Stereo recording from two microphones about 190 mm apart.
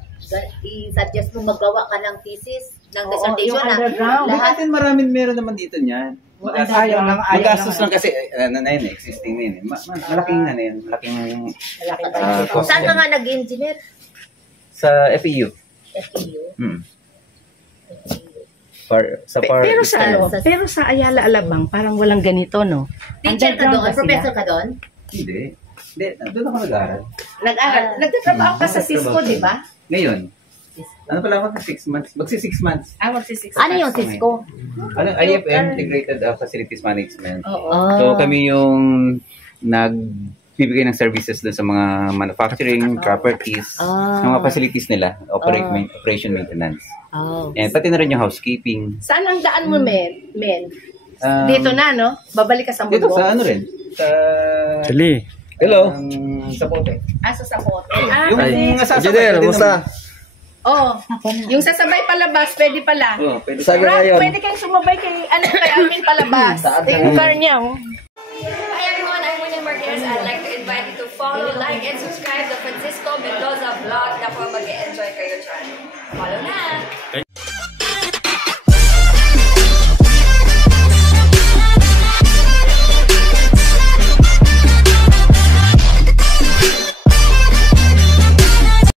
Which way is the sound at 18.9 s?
35° left (ahead or behind).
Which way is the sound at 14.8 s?
20° left (ahead or behind).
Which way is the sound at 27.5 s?
45° right (ahead or behind).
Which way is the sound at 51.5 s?
5° right (ahead or behind).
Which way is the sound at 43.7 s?
40° left (ahead or behind).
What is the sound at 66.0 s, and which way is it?
Speech, 20° right (ahead or behind).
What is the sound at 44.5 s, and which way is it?
Speech, 25° left (ahead or behind).